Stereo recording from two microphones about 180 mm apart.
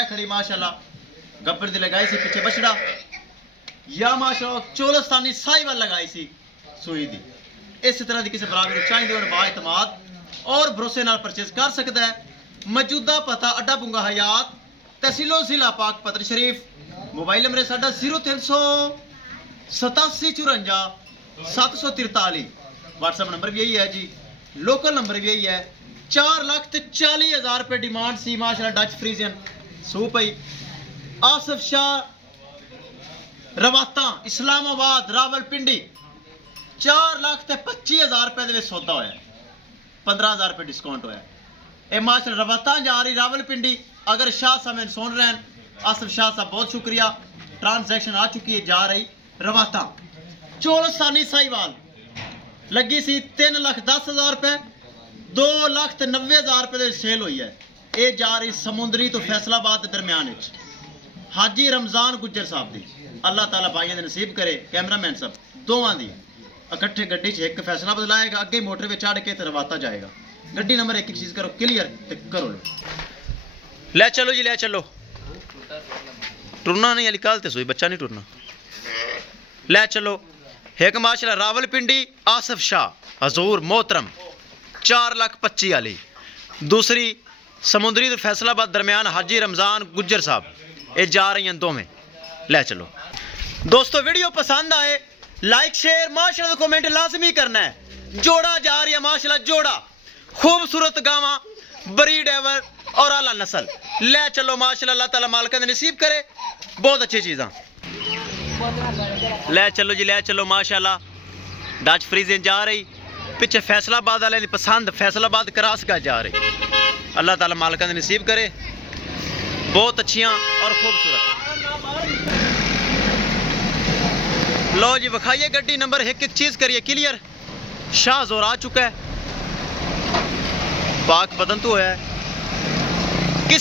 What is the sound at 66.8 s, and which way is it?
A man's voice, 5° right (ahead or behind).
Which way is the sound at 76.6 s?
Centre (ahead or behind).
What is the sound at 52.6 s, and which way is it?
A man's voice, 10° right (ahead or behind).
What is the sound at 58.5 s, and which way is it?
A man's voice, 10° right (ahead or behind).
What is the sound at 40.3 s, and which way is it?
A man's voice, 10° right (ahead or behind).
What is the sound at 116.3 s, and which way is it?
Vehicle, 40° left (ahead or behind).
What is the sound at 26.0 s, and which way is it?
A man's voice, 5° right (ahead or behind).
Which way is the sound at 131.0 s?
5° left (ahead or behind).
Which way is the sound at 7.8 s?
5° right (ahead or behind).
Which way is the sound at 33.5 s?
5° left (ahead or behind).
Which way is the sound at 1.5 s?
10° right (ahead or behind).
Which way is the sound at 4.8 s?
5° right (ahead or behind).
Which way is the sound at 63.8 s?
10° right (ahead or behind).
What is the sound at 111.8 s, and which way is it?
Speech, 5° left (ahead or behind).